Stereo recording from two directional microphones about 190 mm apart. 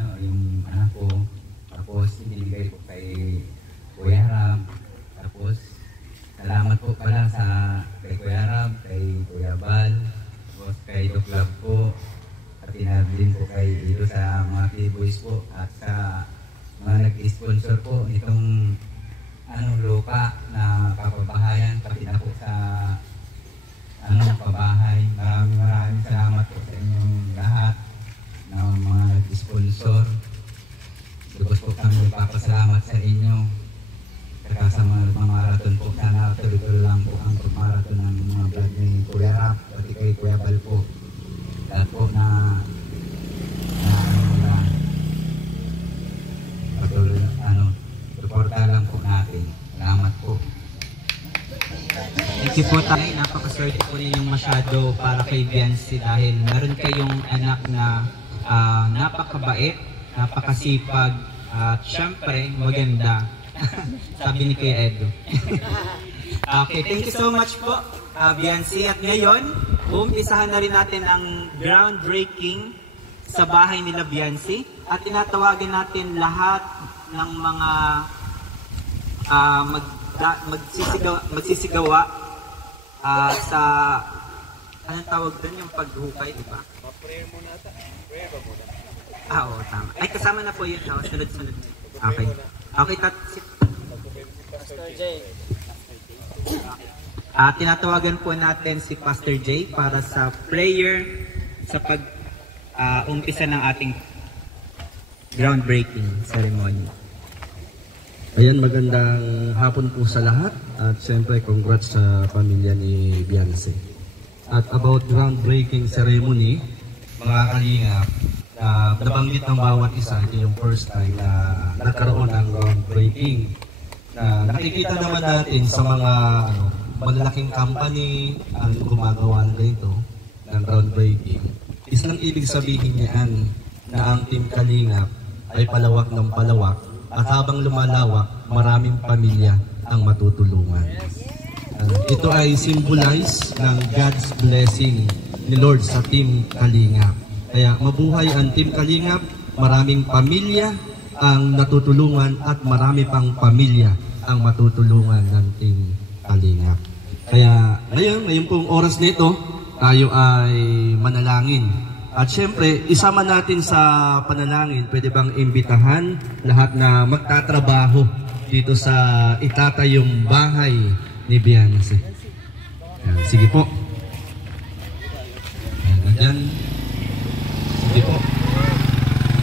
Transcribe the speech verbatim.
uh, yung anak ko. Tapos binibigay ko kay Kuya Ram. Tapos salamat po pala sa kay Kuya Ram, kay Kuya Bal, tapos kay Doc Lab po. Pati na din po kay dito sa mga K-Boys po at sa mga nag-sponsor po nitong ano, lupa na kapabahayan, pati na po sa ano, pabahay. Maraming maraming salamat po sa inyong lahat na mga nag-sponsor. Lubos po kami magpapasalamat sa inyo. Saka sa mga marathon po, sana tuloy-tuloy lang po ang marathon ng mga vlog ni Kuya Rap, pati kay Kuya Bal po. Lahat po na na ano na patuloy, ano, suporta lang po natin. Salamat po. Thank you po tayo. Napakaswerte po ninyong masyado para kay Viancy dahil meron kayong anak na uh, napakabait, napakasipag, at uh, syempre maganda. Sabi ni Kuya Edo. Okay, thank you so much po, uh, Viancy. At ngayon, umpisahan na rin natin ang groundbreaking sa bahay nila Viancy. At tinatawagan natin lahat ng mga uh, mag, da, magsisigaw, magsisigawa uh, sa, anong tawag doon yung paghukay, di ba? Pa-prayer muna ata. Prayer ba muna? Ah, oo, tama. Ay, kasama na po yun. No? Sunod-sunod. Okay. Okay, tat... Pastor J. Uh, tinatawagan po natin si Pastor J para sa prayer sa pag-umpisa uh, ng ating groundbreaking ceremony. Ayan, magandang hapon po sa lahat at siyempre congrats sa pamilya ni Viancy. At about groundbreaking ceremony, mga kalingap, uh, nabanggit ng bawat isa, ito yung first time na nagkaroon ng groundbreaking. Na nakikita naman natin sa mga ano, malalaking company ang gumagawa na dito ng groundbreaking. Isang ibig sabihin niyan na ang Team Kalingap ay palawak ng palawak at habang lumalawak, maraming pamilya ang matutulungan. Uh, ito ay symbolize ng God's blessing ni Lord sa Team Kalingap. Kaya mabuhay ang Team Kalingap, maraming pamilya ang natutulungan at marami pang pamilya ang matutulungan ng Team Kalingap. Kaya ngayon, ngayon pong oras nito, tayo ay manalangin. At syempre, isama natin sa panalangin, pwede bang imbitahan lahat na magtatrabaho dito sa itatayong bahay ni Viancy. Sige po. Ayan, sige po.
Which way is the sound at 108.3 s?
35° right (ahead or behind).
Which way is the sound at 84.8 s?
20° right (ahead or behind).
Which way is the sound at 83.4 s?
15° right (ahead or behind).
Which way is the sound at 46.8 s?
35° right (ahead or behind).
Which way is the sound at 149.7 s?
35° right (ahead or behind).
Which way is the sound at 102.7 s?
35° left (ahead or behind).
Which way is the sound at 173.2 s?
40° right (ahead or behind).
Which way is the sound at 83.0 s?
15° right (ahead or behind).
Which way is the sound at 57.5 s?
30° right (ahead or behind).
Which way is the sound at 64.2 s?
30° right (ahead or behind).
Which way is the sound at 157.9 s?
20° right (ahead or behind).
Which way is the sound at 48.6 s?
40° right (ahead or behind).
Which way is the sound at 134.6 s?
35° right (ahead or behind).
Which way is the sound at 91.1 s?
15° right (ahead or behind).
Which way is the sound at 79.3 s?
25° right (ahead or behind).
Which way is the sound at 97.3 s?
10° right (ahead or behind).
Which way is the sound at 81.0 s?
15° right (ahead or behind).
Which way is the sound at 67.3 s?
35° right (ahead or behind).